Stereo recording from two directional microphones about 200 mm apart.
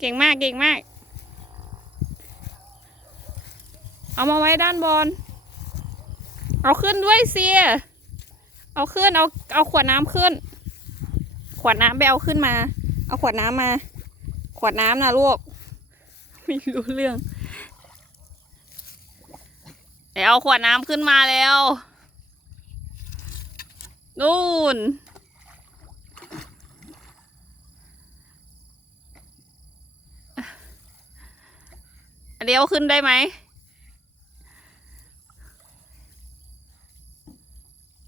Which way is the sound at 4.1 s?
15° right (ahead or behind).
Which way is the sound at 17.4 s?
5° left (ahead or behind).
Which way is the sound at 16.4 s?
5° right (ahead or behind).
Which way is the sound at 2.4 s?
60° left (ahead or behind).